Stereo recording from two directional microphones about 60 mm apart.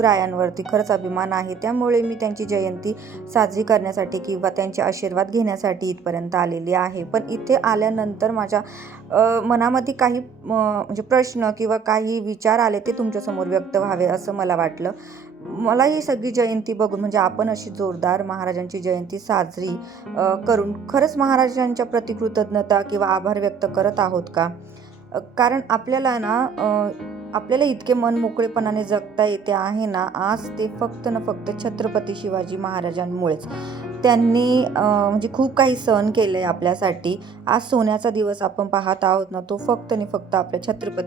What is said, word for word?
रायांवरती खरंच अभिमान आहे, त्यामुळे मी त्यांची जयंती साजरी करण्यासाठी किंवा त्यांचे आशीर्वाद घेण्यासाठी इथपर्यंत आलेली आहे। पण इथे आल्यानंतर माझ्या मनामध्ये काही म्हणजे प्रश्न किंवा काही विचार आले, ते तुमच्यासमोर व्यक्त व्हावे असं मला वाटलं। मला ही सगळी जयंती बघून म्हणजे आपण अशी जोरदार महाराजांची जयंती साजरी करून खरंच महाराजांच्या प्रति कृतज्ञता किंवा आभार व्यक्त करत आहोत का? कारण आपल्याला ना आपल्याला इतके मन मोकळेपणाने जगता येते आहे ना आज, ते फक्त ना फक्त छत्रपती शिवाजी महाराजांमुळेच। त्यांनी म्हणजे खूप काही सहन केलं आहे आपल्यासाठी। आज सोन्याचा दिवस आपण पाहत आहोत ना, तो फक्त आणि फक्त आपल्या छत्रपती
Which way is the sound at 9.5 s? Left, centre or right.
Right.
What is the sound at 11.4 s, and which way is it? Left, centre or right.
Speech, right.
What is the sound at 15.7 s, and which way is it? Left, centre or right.
A woman's voice, right.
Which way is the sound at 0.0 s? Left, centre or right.
Right.